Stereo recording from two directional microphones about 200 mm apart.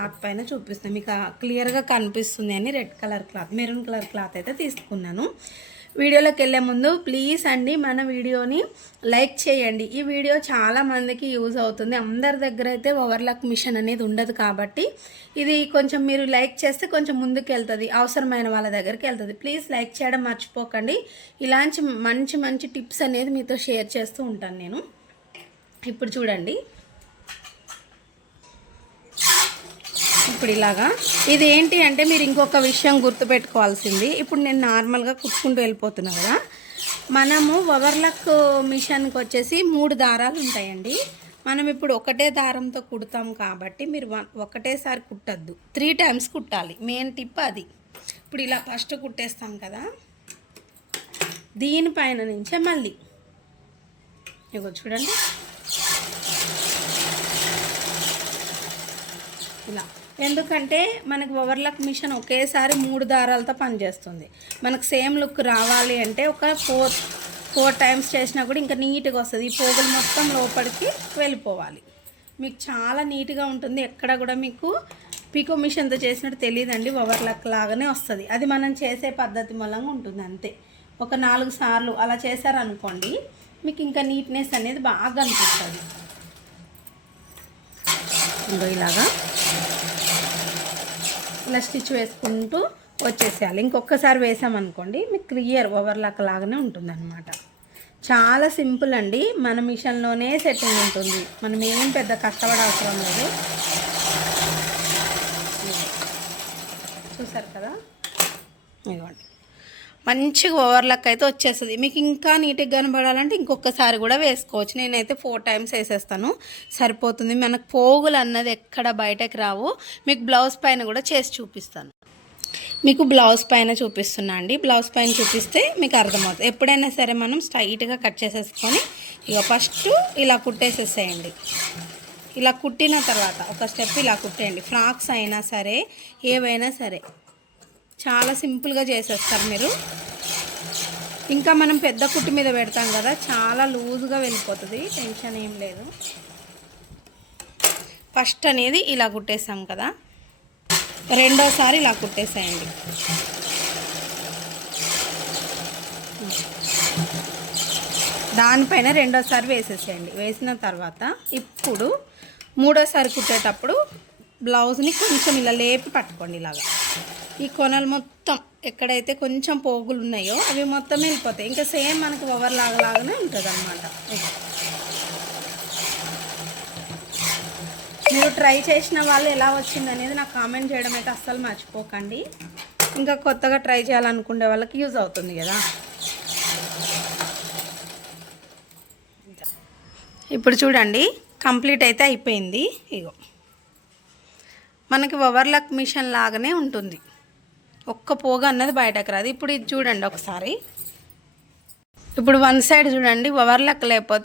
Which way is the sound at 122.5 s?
40° right (ahead or behind).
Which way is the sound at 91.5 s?
65° right (ahead or behind).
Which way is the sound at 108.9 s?
60° right (ahead or behind).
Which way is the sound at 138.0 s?
50° right (ahead or behind).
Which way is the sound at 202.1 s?
25° right (ahead or behind).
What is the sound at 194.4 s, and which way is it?
A woman's voice, 15° right (ahead or behind).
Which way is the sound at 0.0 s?
55° right (ahead or behind).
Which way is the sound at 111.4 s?
45° right (ahead or behind).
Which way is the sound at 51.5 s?
60° right (ahead or behind).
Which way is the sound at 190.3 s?
15° right (ahead or behind).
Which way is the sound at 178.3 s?
60° right (ahead or behind).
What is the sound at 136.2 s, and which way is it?
Speech, 50° right (ahead or behind).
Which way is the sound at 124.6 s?
45° right (ahead or behind).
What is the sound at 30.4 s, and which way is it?
Speech, 55° right (ahead or behind).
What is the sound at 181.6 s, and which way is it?
Speech, 60° right (ahead or behind).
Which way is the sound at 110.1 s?
20° right (ahead or behind).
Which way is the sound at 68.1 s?
60° right (ahead or behind).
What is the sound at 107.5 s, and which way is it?
A woman's voice, 60° right (ahead or behind).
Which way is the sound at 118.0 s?
30° right (ahead or behind).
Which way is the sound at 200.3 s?
30° right (ahead or behind).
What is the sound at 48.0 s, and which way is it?
A woman's voice, 50° right (ahead or behind).